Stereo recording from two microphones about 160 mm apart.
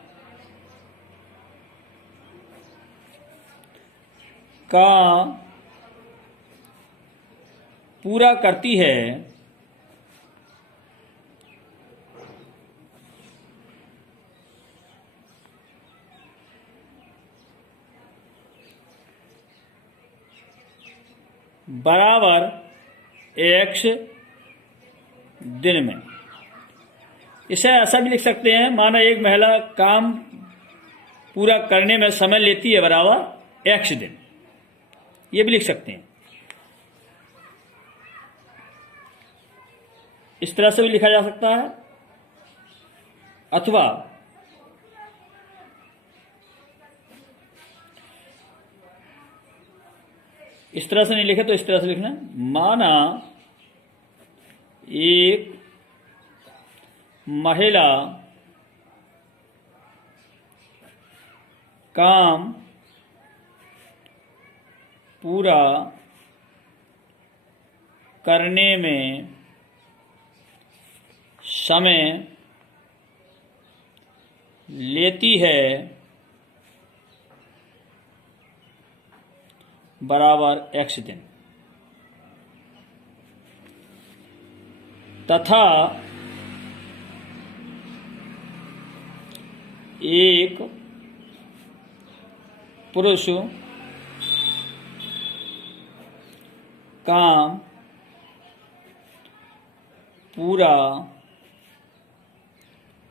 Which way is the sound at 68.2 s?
50° right (ahead or behind).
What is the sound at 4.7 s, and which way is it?
Speech, 45° right (ahead or behind).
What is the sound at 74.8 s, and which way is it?
Speech, 45° right (ahead or behind).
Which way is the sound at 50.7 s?
50° right (ahead or behind).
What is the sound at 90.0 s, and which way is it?
Speech, 40° right (ahead or behind).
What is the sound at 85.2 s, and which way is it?
Speech, 45° right (ahead or behind).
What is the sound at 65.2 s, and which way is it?
Speech, 50° right (ahead or behind).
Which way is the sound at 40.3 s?
50° right (ahead or behind).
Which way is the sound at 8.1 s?
40° right (ahead or behind).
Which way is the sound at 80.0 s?
40° right (ahead or behind).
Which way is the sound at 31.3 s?
50° right (ahead or behind).